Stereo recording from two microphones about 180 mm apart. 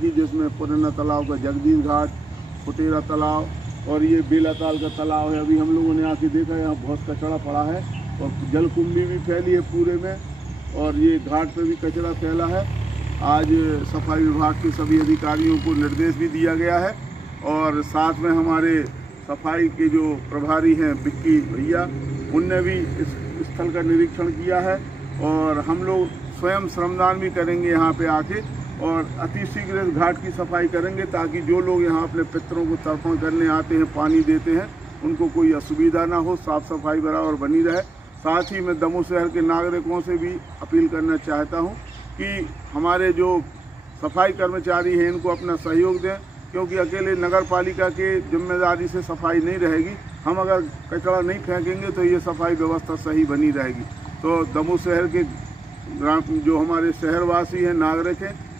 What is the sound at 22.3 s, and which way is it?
Speech, 10° right (ahead or behind).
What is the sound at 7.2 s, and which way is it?
Speech, 20° right (ahead or behind).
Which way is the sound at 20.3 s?
5° right (ahead or behind).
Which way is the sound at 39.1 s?
10° right (ahead or behind).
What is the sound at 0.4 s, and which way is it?
Speech, 20° right (ahead or behind).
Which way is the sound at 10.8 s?
20° right (ahead or behind).